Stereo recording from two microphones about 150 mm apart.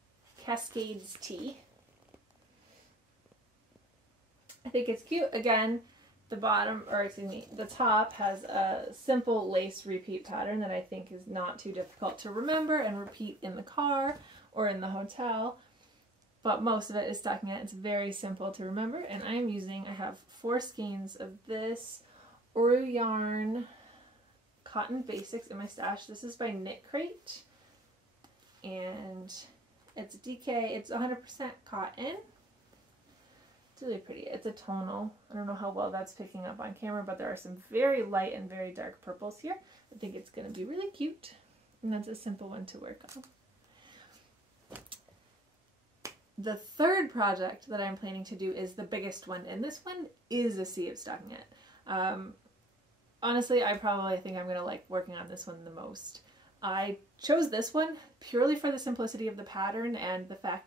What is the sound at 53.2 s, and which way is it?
Speech, 30° right (ahead or behind).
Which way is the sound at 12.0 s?
30° right (ahead or behind).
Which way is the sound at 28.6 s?
30° right (ahead or behind).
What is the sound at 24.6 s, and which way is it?
Speech, 30° right (ahead or behind).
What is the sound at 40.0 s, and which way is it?
Speech, 35° right (ahead or behind).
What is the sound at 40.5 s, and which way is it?
Speech, 35° right (ahead or behind).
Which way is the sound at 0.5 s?
30° right (ahead or behind).